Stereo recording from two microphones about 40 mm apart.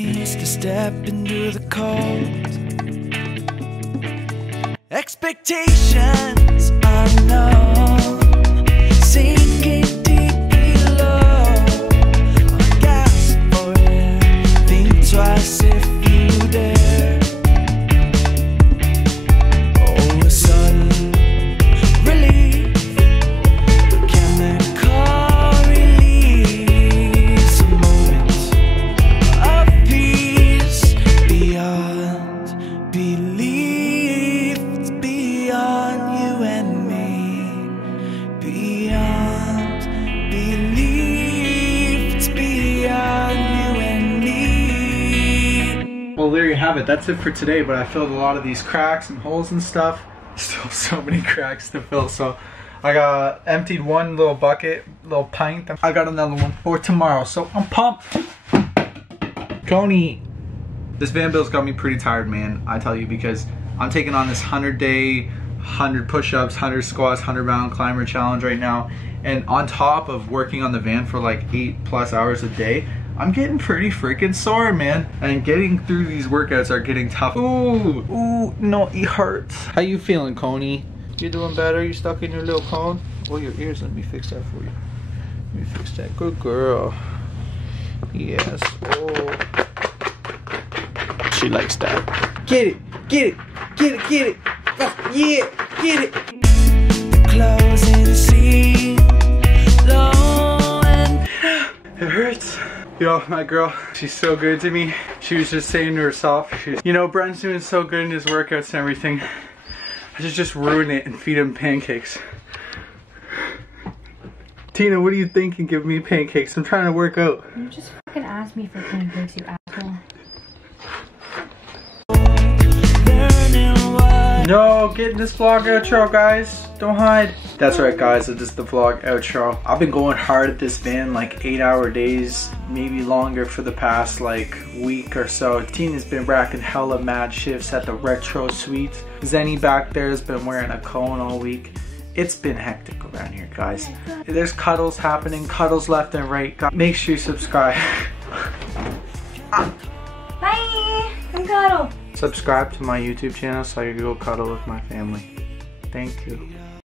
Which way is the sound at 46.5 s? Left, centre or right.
Right.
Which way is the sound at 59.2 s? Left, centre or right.
Right.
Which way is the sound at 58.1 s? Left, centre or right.
Right.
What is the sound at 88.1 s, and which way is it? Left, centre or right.
Speech, right.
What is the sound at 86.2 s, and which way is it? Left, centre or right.
Speech, right.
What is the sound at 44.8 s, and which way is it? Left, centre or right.
Music, centre.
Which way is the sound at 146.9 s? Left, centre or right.
Left.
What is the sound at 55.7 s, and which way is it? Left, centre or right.
Speech, right.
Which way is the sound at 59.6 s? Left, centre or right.
Right.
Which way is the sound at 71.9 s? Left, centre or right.
Right.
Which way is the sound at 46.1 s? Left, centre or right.
Right.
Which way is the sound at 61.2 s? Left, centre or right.
Centre.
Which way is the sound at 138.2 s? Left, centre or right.
Centre.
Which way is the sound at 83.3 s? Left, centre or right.
Right.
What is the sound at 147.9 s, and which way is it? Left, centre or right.
Music, centre.